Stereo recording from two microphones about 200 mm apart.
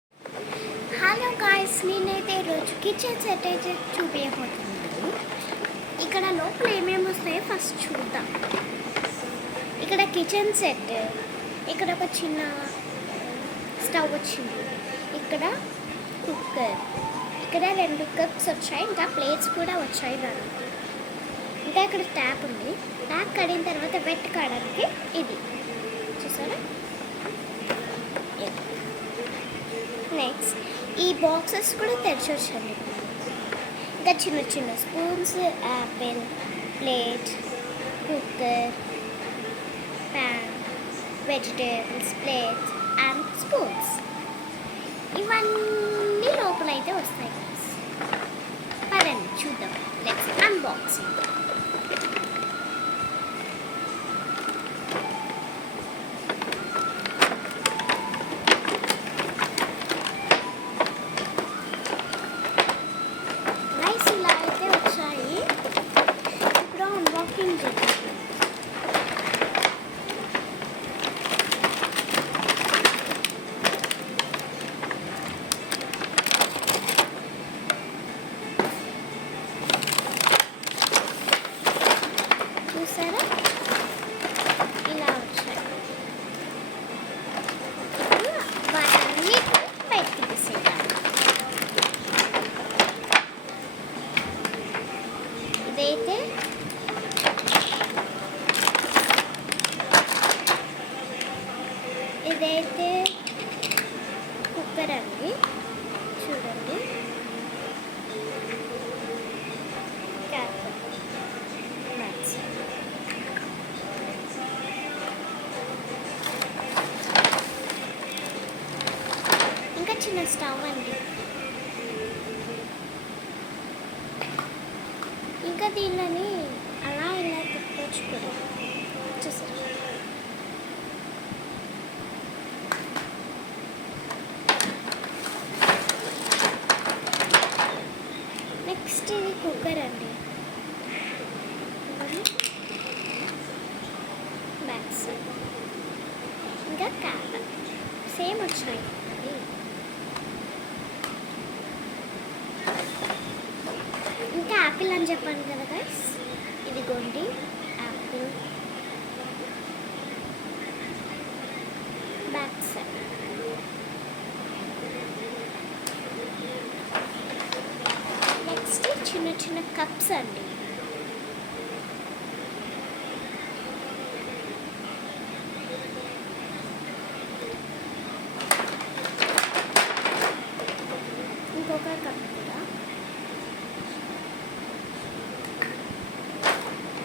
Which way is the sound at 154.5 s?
Centre (ahead or behind).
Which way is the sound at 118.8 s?
15° left (ahead or behind).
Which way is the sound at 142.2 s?
20° left (ahead or behind).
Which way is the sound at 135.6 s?
20° left (ahead or behind).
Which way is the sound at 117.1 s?
20° left (ahead or behind).